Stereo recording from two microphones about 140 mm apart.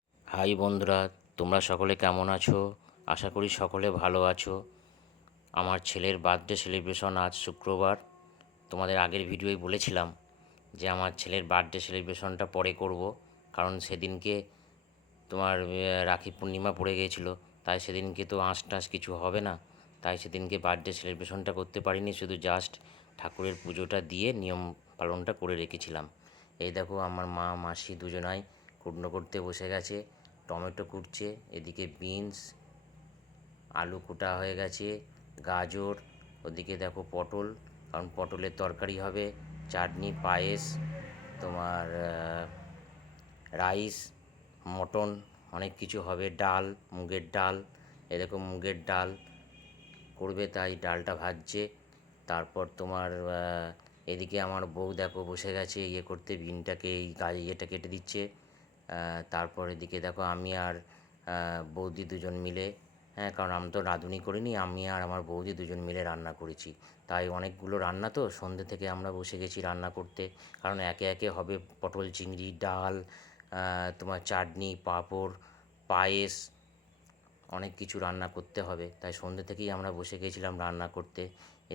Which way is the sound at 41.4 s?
25° left (ahead or behind).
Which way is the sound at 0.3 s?
55° left (ahead or behind).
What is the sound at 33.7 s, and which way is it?
Speech, 25° left (ahead or behind).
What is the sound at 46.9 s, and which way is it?
Speech, 20° left (ahead or behind).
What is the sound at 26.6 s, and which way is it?
Speech, 30° left (ahead or behind).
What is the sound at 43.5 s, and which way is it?
Speech, 35° left (ahead or behind).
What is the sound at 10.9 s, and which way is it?
Speech, 40° left (ahead or behind).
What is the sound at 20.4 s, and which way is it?
Speech, 40° left (ahead or behind).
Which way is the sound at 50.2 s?
25° left (ahead or behind).